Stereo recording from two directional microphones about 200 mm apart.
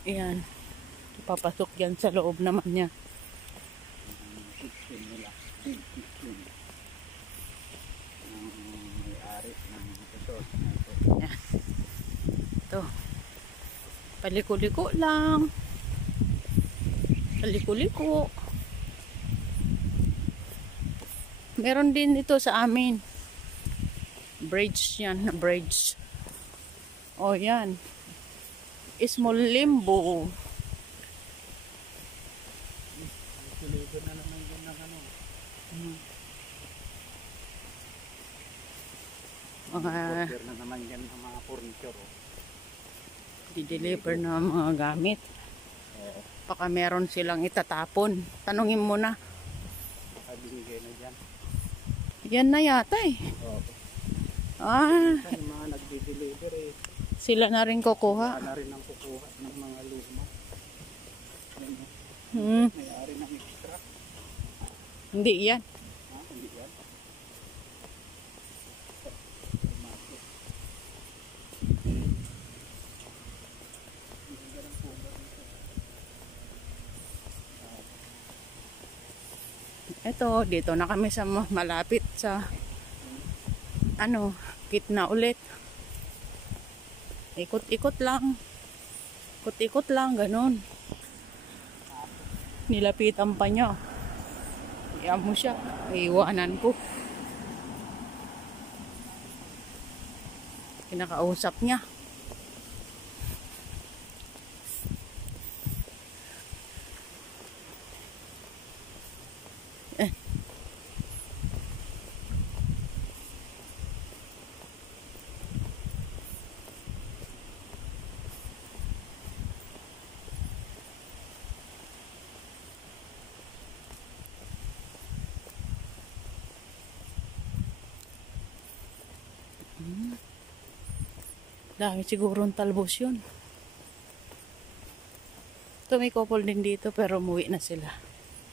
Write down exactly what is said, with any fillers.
Ayan. Papasok yan sa loob naman niya. Ayan. Ito. Paliko-liko lang. Paliko-liko. Meron din ito sa amin. Bridge yan. Bridge. O yan. Small limbo. Ito na naman yun ng ano. Hmm. Mga order na naman yan ng mga furniture. Oh. Di-deliver na mga gamit. Oo. Baka meron silang itatapon. Tanungin mo na. Baka binigay na dyan. Yan na yata eh. Oo. Ah. Yung mga nagdi-deliver eh. Sila na rin kukuha. Sila na rin ang kukuha ng mga luma. Hmm. May-ari ng extra. Hindi yan. Ha? Hindi yan. Ito, dito na kami sa malapit sa ano, gitna ulit. Ikot-ikot lang. Ikot-ikot lang, ganun. Nilapitan pa niya. Iyan mo siya. Iiwanan ko. Kinakausap niya. Eh. Hmm. Dami sigurong talbos yun. Ito may couple din dito pero umuwi na sila.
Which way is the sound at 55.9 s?
20° left (ahead or behind).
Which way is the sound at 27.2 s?
10° right (ahead or behind).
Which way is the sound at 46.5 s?
15° left (ahead or behind).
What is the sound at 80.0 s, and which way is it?
Speech, 10° left (ahead or behind).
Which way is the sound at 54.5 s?
10° left (ahead or behind).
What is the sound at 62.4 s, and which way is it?
Speech, 5° left (ahead or behind).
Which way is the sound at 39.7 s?
5° left (ahead or behind).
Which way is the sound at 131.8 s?
Centre (ahead or behind).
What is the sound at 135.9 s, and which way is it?
Speech, 5° right (ahead or behind).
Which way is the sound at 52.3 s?
20° left (ahead or behind).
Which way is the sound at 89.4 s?
5° right (ahead or behind).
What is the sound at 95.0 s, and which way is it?
Speech, 5° right (ahead or behind).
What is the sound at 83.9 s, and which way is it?
Speech, 10° left (ahead or behind).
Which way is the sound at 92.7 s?
10° right (ahead or behind).